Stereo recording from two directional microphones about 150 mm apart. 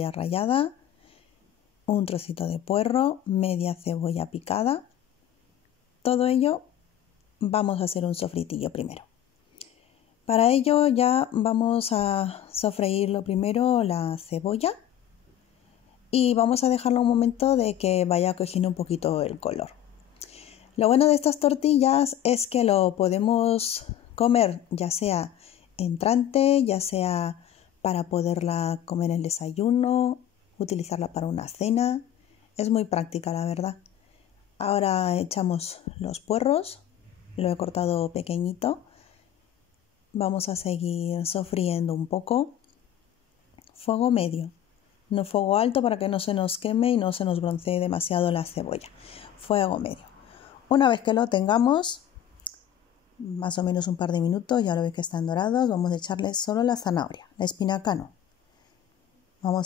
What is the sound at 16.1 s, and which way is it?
Speech, 45° left (ahead or behind).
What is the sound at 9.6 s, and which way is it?
Clicking, 40° left (ahead or behind).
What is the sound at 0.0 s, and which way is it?
Speech, 40° left (ahead or behind).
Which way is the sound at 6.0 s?
40° left (ahead or behind).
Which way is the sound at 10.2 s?
40° left (ahead or behind).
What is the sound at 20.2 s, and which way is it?
Speech, 45° left (ahead or behind).